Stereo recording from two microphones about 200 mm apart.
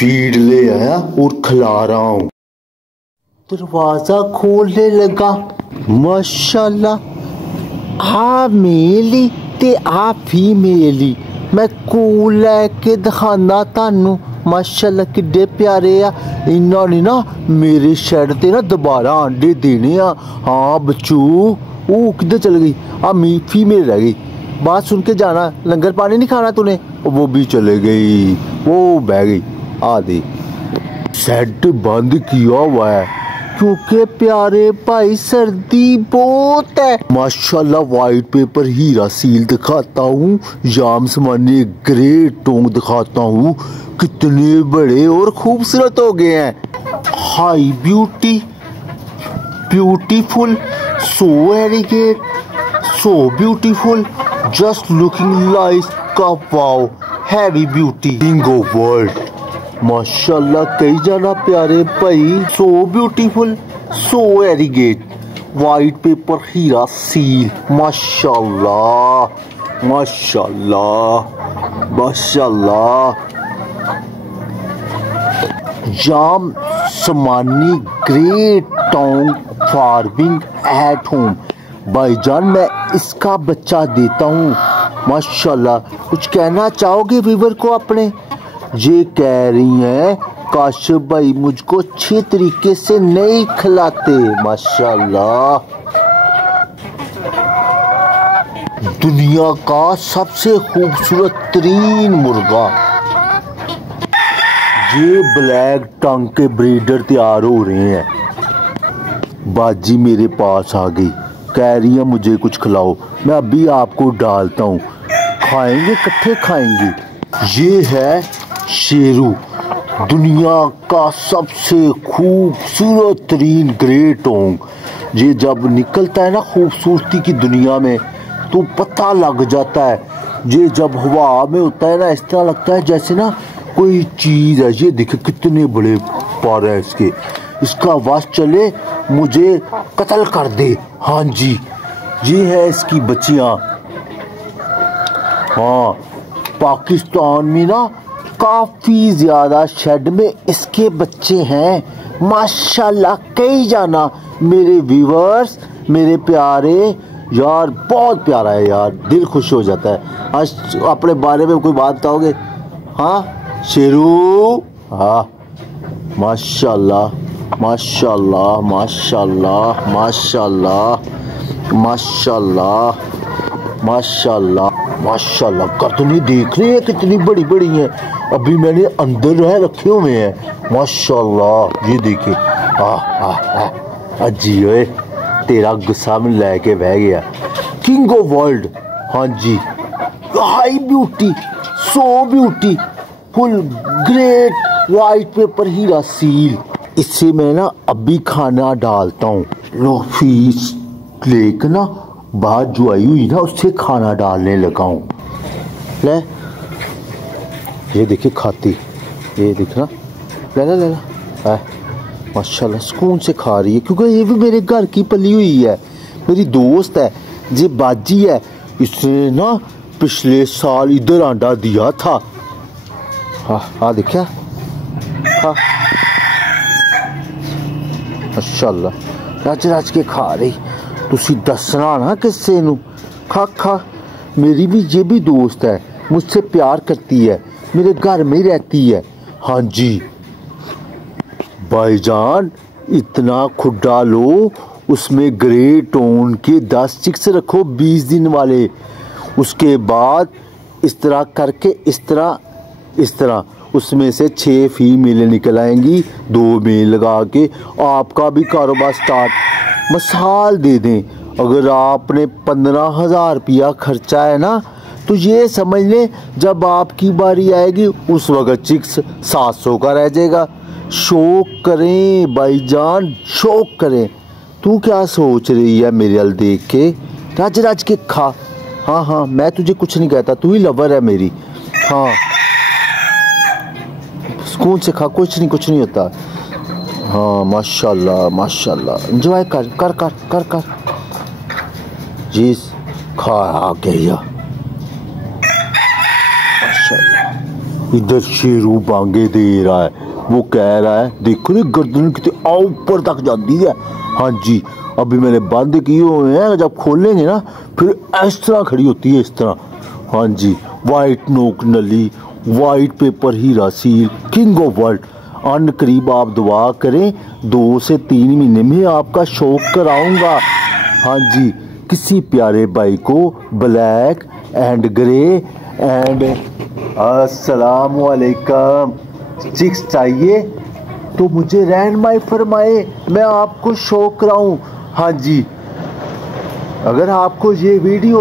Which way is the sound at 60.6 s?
10° right (ahead or behind).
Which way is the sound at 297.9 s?
15° left (ahead or behind).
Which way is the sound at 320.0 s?
15° left (ahead or behind).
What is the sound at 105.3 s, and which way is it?
Speech, 15° right (ahead or behind).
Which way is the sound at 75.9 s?
Centre (ahead or behind).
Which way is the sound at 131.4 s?
20° left (ahead or behind).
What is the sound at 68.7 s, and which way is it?
Speech, 10° right (ahead or behind).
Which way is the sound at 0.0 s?
Centre (ahead or behind).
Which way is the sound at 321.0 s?
25° left (ahead or behind).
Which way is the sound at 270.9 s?
Centre (ahead or behind).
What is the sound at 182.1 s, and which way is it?
Fowl, 40° right (ahead or behind).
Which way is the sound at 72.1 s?
10° right (ahead or behind).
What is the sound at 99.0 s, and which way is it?
Speech, centre (ahead or behind).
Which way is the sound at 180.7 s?
5° right (ahead or behind).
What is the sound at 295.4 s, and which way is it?
Chicken, 65° left (ahead or behind).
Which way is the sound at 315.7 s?
5° left (ahead or behind).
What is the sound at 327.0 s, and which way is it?
Speech, centre (ahead or behind).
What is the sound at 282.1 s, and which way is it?
Chicken, 60° left (ahead or behind).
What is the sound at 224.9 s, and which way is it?
Chicken, 65° left (ahead or behind).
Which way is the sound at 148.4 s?
5° right (ahead or behind).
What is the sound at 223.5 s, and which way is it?
Speech, centre (ahead or behind).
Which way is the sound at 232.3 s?
15° left (ahead or behind).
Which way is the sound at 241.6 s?
Centre (ahead or behind).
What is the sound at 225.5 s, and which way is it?
Crowing, 65° left (ahead or behind).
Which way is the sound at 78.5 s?
20° left (ahead or behind).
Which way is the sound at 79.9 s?
15° left (ahead or behind).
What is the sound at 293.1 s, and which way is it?
Speech, centre (ahead or behind).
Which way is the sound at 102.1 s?
35° left (ahead or behind).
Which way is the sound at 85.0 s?
Centre (ahead or behind).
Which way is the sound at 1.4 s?
25° left (ahead or behind).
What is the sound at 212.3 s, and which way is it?
Speech, centre (ahead or behind).